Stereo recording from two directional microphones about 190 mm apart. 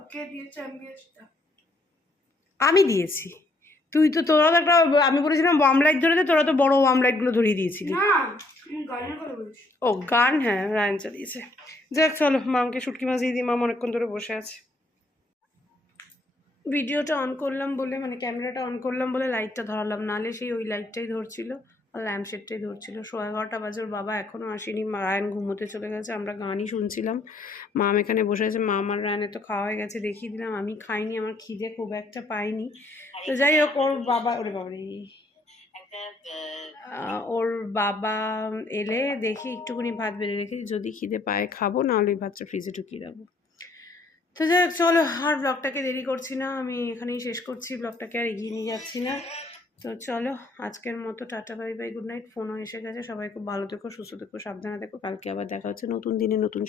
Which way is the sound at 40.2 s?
30° left (ahead or behind).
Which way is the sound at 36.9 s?
10° left (ahead or behind).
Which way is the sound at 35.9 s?
35° left (ahead or behind).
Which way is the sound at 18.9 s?
10° left (ahead or behind).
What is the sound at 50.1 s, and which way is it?
Speech, 10° left (ahead or behind).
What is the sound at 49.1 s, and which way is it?
Speech, 35° left (ahead or behind).